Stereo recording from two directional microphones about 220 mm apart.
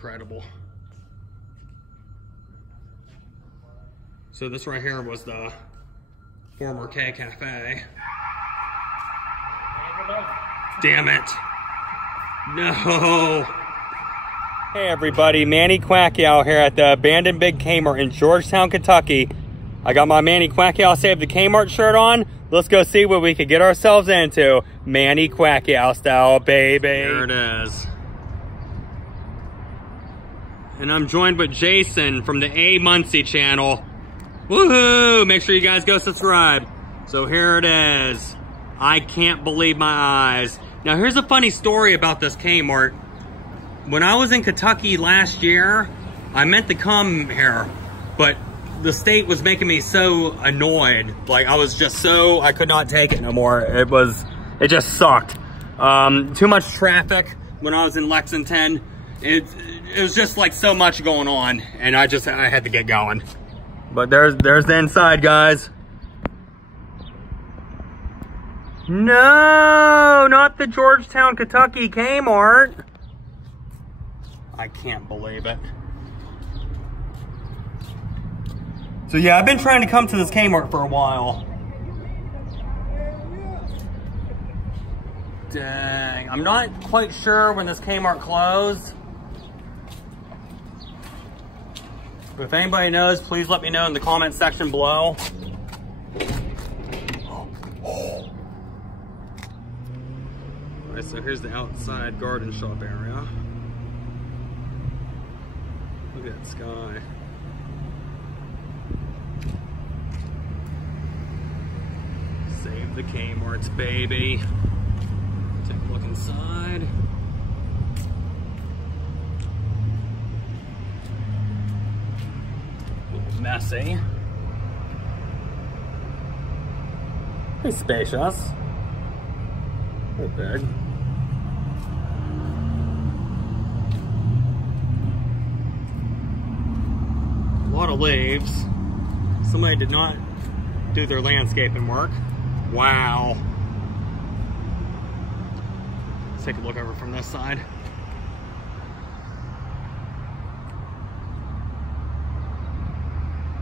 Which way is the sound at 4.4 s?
10° left (ahead or behind).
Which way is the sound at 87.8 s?
10° left (ahead or behind).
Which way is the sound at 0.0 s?
5° left (ahead or behind).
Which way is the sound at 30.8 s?
10° left (ahead or behind).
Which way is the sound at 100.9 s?
5° left (ahead or behind).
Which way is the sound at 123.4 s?
5° left (ahead or behind).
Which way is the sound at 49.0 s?
10° left (ahead or behind).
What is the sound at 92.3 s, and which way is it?
Speech, 10° left (ahead or behind).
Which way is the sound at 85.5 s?
10° left (ahead or behind).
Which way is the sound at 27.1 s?
10° left (ahead or behind).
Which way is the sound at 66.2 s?
20° right (ahead or behind).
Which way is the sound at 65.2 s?
5° right (ahead or behind).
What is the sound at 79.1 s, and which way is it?
Speech, 10° left (ahead or behind).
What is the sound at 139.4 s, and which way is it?
Speech, 15° left (ahead or behind).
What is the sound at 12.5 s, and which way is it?
A man's voice, 10° left (ahead or behind).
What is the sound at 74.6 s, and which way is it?
Speech, 15° left (ahead or behind).